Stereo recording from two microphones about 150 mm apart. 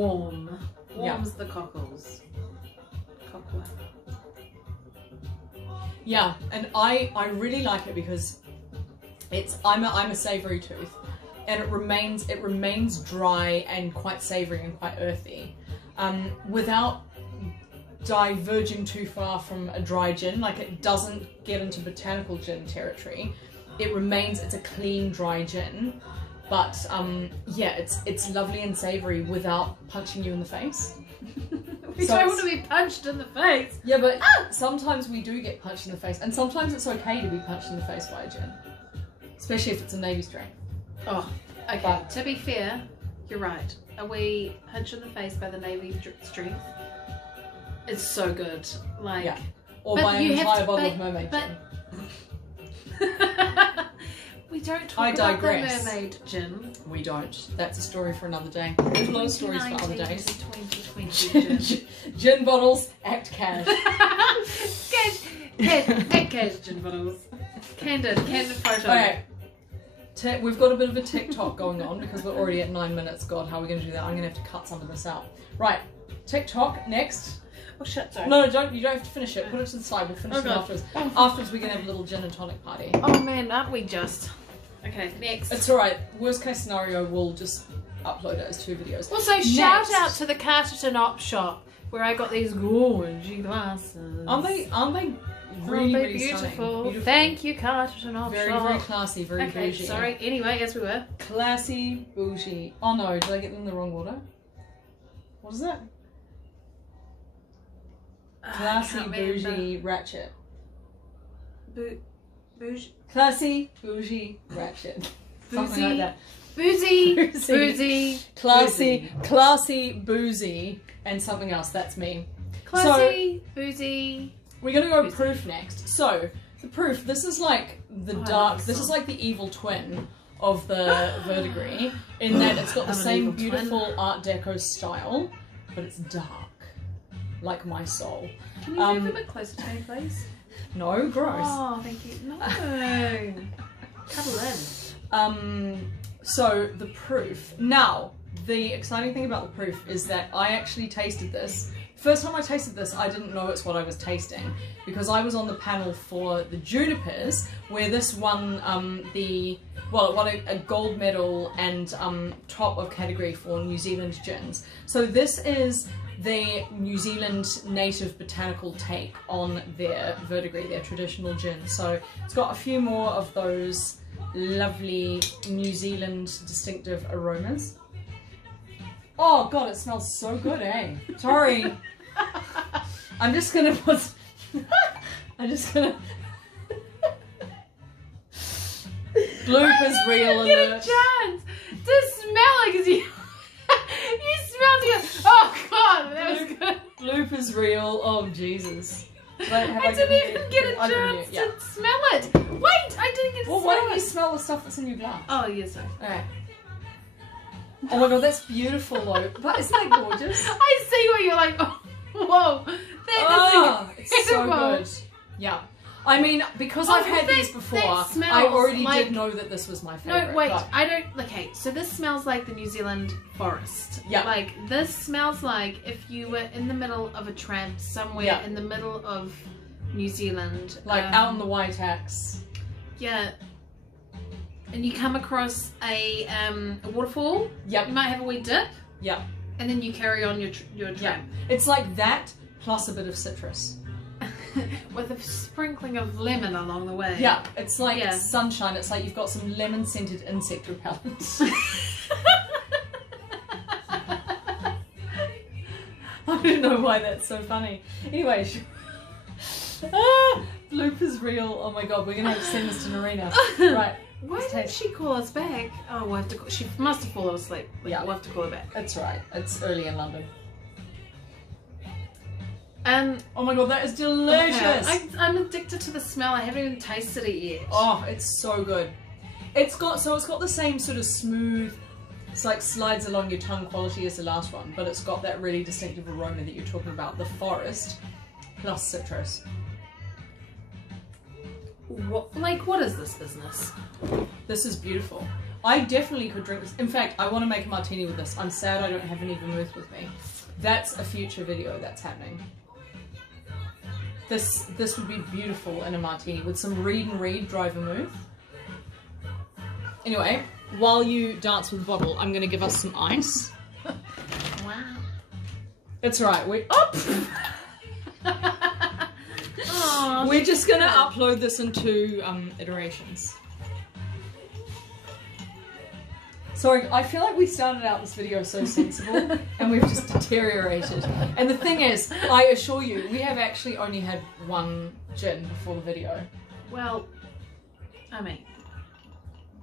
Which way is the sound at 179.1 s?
20° left (ahead or behind).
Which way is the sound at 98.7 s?
25° left (ahead or behind).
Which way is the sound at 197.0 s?
35° left (ahead or behind).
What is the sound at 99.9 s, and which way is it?
Speech, centre (ahead or behind).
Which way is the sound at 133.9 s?
30° left (ahead or behind).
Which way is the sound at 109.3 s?
20° left (ahead or behind).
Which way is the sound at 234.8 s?
5° right (ahead or behind).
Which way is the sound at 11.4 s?
25° left (ahead or behind).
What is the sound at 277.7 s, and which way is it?
Speech, 20° left (ahead or behind).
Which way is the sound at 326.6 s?
20° left (ahead or behind).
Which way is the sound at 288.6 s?
20° left (ahead or behind).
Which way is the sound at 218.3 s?
20° left (ahead or behind).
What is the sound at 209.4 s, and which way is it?
A woman's voice, 15° left (ahead or behind).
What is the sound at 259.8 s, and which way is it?
A woman's voice, 35° left (ahead or behind).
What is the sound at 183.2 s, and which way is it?
A woman's voice, 30° left (ahead or behind).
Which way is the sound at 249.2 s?
20° left (ahead or behind).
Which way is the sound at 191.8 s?
Centre (ahead or behind).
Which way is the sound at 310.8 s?
35° left (ahead or behind).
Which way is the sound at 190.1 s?
20° left (ahead or behind).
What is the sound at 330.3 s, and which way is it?
A woman's voice, 20° left (ahead or behind).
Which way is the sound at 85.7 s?
25° left (ahead or behind).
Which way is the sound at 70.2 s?
25° left (ahead or behind).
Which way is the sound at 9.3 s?
25° left (ahead or behind).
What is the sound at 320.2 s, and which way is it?
A woman's voice, 60° left (ahead or behind).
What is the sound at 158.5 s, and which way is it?
Speech, 20° left (ahead or behind).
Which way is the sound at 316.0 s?
35° left (ahead or behind).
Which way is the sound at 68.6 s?
25° left (ahead or behind).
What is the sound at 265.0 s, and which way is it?
A woman's voice, centre (ahead or behind).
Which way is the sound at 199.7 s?
5° left (ahead or behind).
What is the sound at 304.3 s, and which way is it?
A woman's voice, 20° left (ahead or behind).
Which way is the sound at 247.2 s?
20° left (ahead or behind).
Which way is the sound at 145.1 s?
20° left (ahead or behind).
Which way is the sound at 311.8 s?
60° left (ahead or behind).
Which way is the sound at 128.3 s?
35° left (ahead or behind).